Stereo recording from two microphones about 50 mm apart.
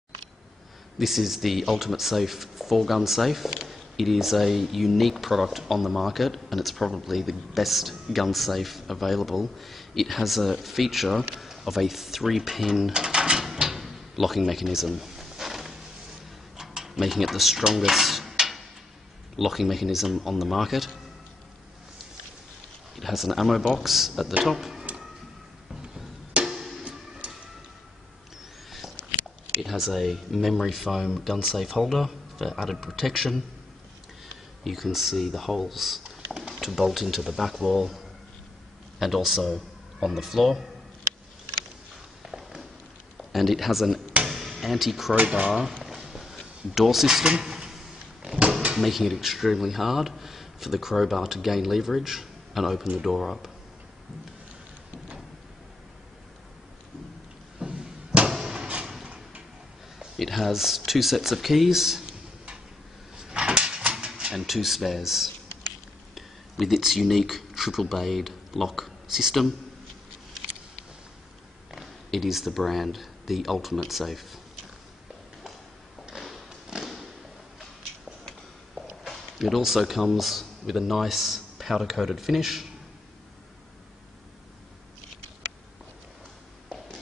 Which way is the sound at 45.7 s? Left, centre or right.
Centre.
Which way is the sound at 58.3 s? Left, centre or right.
Centre.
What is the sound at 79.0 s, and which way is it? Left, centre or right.
Speech, centre.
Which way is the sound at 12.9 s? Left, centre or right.
Centre.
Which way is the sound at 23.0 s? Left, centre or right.
Centre.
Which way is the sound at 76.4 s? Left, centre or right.
Centre.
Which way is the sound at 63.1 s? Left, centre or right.
Centre.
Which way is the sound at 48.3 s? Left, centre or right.
Right.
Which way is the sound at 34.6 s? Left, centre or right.
Centre.